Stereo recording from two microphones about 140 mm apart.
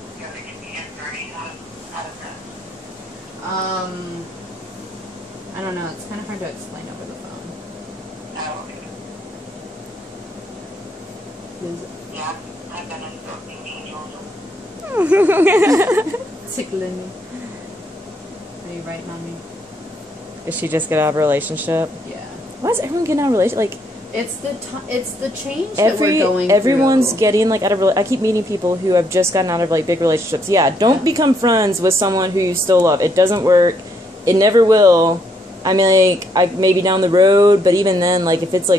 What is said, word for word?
Um, I don't know. It's kind of hard to explain over the phone. Oh, okay. Yeah, I've been invoking angels. Tickling me. Are you writing on me? Is she just getting out of a relationship? Yeah. Why is everyone getting out of a relationship? Like, it's the t it's the change every, that we're going everyone's through. getting like out of. I keep meeting people who have just gotten out of like big relationships. Yeah, don't yeah. become friends with someone who you still love. It doesn't work. It never will. I mean, like, I maybe down the road, but even then, like, if it's like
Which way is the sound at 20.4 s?
15° right (ahead or behind).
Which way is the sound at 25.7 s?
25° right (ahead or behind).